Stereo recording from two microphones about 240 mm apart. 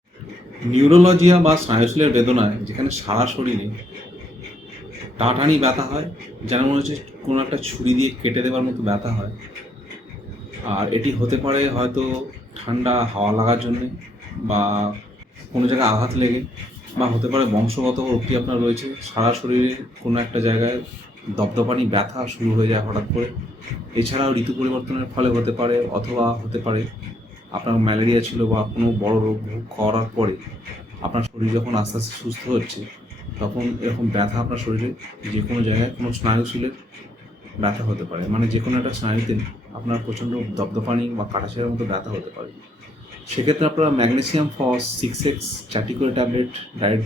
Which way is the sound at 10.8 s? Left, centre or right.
Right.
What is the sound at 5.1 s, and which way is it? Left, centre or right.
A man's voice, right.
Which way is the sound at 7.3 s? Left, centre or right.
Right.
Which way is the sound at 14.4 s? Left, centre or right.
Right.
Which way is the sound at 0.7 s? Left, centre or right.
Right.